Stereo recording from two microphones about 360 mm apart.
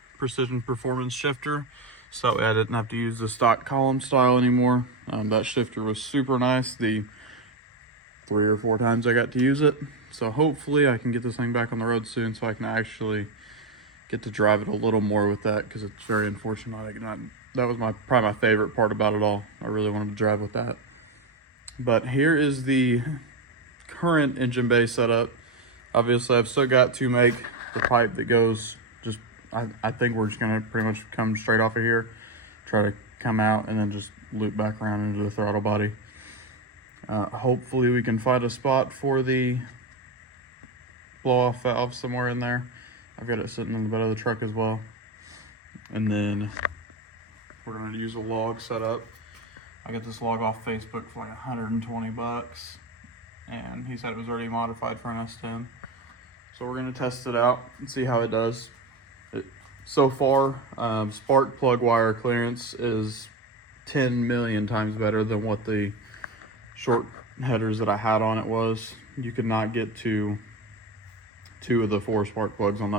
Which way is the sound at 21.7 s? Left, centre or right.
Centre.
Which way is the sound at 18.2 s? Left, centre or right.
Centre.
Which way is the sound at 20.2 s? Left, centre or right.
Right.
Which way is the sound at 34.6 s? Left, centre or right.
Right.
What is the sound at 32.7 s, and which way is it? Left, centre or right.
Speech, centre.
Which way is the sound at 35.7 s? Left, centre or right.
Centre.